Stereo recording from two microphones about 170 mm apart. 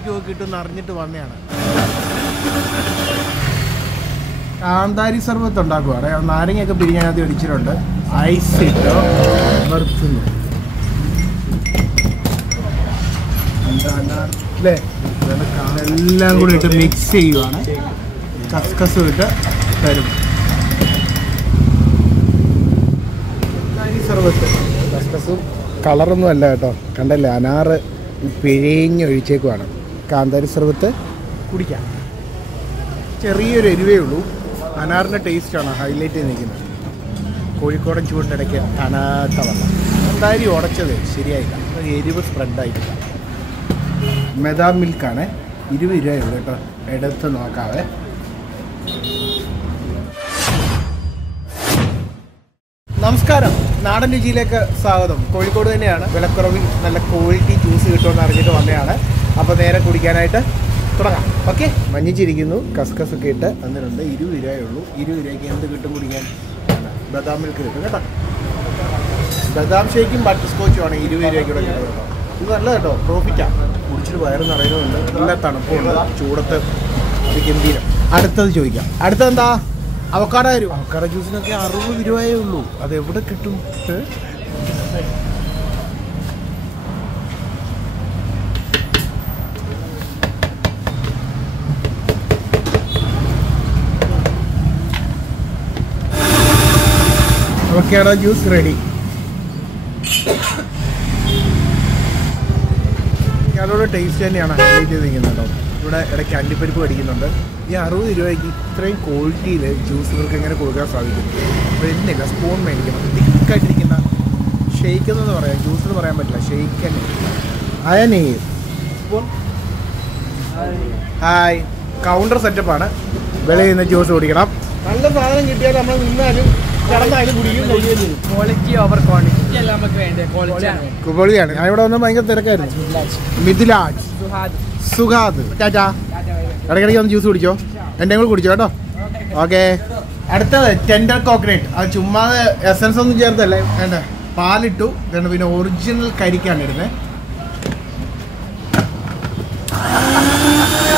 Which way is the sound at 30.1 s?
20° right (ahead or behind).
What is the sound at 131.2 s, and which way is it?
Speech, centre (ahead or behind).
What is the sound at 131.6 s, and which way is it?
Speech, 15° left (ahead or behind).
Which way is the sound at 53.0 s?
Centre (ahead or behind).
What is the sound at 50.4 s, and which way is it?
Music, centre (ahead or behind).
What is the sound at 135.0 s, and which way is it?
Speech, 5° left (ahead or behind).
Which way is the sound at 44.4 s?
10° left (ahead or behind).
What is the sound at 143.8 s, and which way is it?
Speech, centre (ahead or behind).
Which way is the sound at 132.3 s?
30° left (ahead or behind).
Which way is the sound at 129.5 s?
45° right (ahead or behind).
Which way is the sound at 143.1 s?
15° right (ahead or behind).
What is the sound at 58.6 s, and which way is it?
Speech, centre (ahead or behind).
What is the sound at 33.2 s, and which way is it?
Speech, 5° right (ahead or behind).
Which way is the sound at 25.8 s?
10° right (ahead or behind).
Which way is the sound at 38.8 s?
10° right (ahead or behind).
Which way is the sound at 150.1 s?
Centre (ahead or behind).